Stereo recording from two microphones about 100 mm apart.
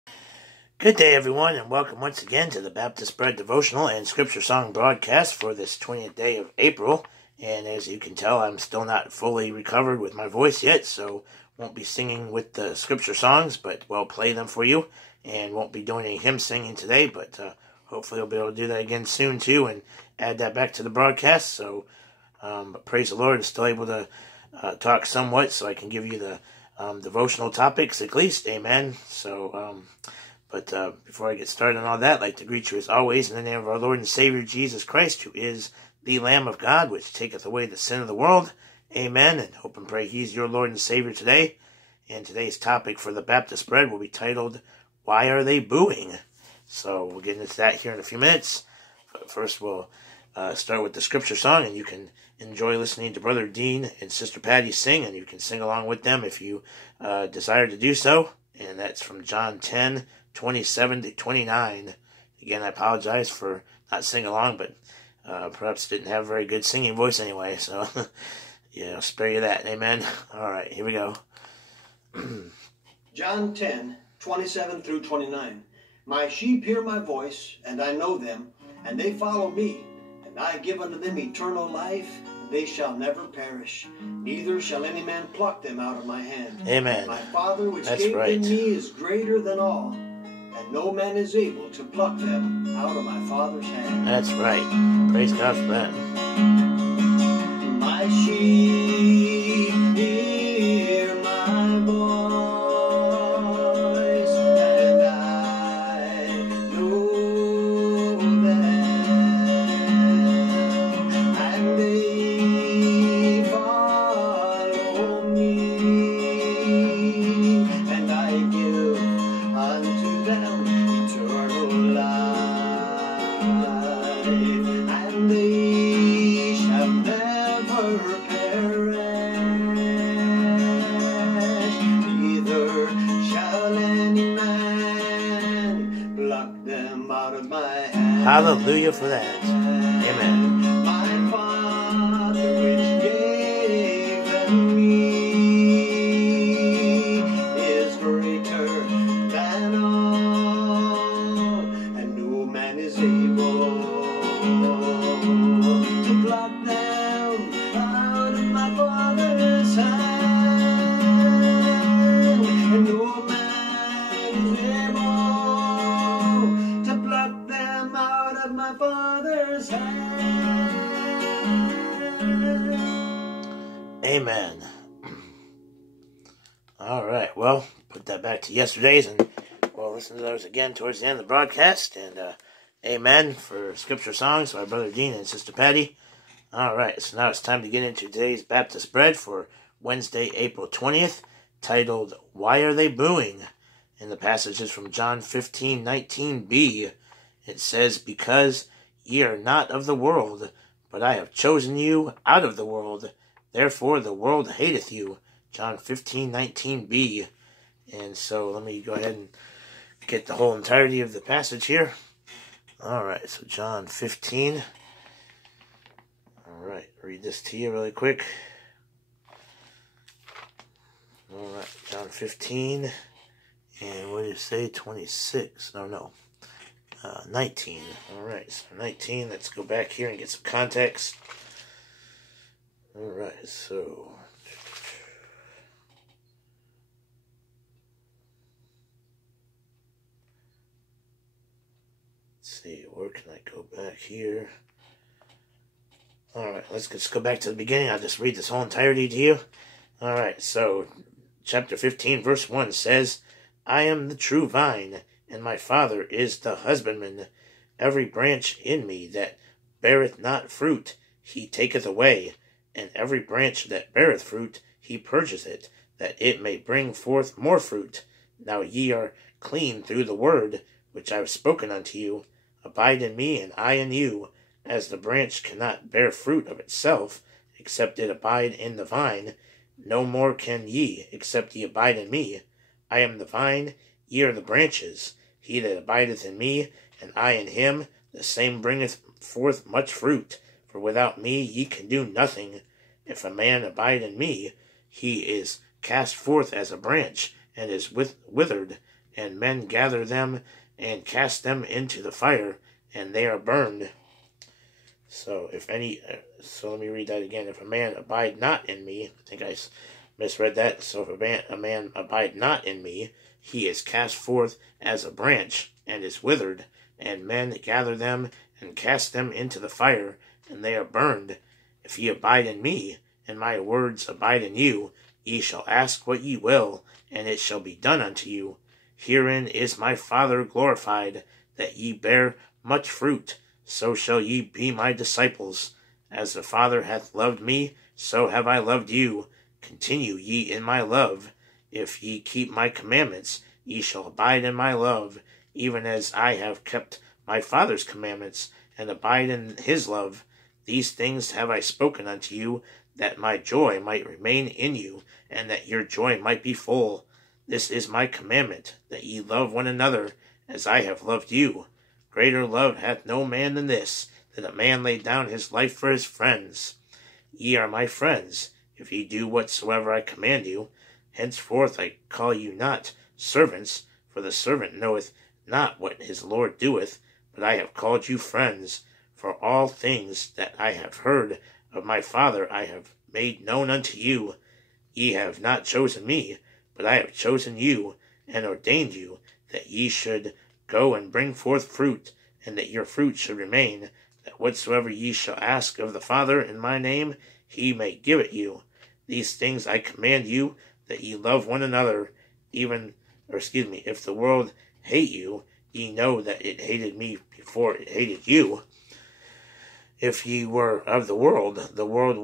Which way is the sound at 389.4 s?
25° right (ahead or behind).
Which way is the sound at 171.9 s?
65° right (ahead or behind).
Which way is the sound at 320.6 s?
30° right (ahead or behind).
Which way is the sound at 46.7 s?
35° right (ahead or behind).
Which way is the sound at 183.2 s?
45° right (ahead or behind).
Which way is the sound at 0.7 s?
35° right (ahead or behind).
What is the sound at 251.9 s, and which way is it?
Speech, 30° right (ahead or behind).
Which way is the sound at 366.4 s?
25° right (ahead or behind).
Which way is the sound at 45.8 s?
25° right (ahead or behind).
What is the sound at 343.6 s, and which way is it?
Speech, 25° right (ahead or behind).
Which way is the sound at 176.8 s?
35° right (ahead or behind).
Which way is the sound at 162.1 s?
75° right (ahead or behind).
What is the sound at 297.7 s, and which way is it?
Speech, 30° right (ahead or behind).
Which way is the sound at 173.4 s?
40° right (ahead or behind).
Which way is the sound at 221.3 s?
25° right (ahead or behind).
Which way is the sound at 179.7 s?
35° right (ahead or behind).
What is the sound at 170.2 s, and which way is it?
Music, 50° right (ahead or behind).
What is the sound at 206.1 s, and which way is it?
Speech, 35° right (ahead or behind).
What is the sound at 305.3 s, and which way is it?
Speech, 30° right (ahead or behind).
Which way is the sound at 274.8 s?
30° right (ahead or behind).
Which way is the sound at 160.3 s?
50° right (ahead or behind).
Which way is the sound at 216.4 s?
25° right (ahead or behind).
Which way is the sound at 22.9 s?
30° right (ahead or behind).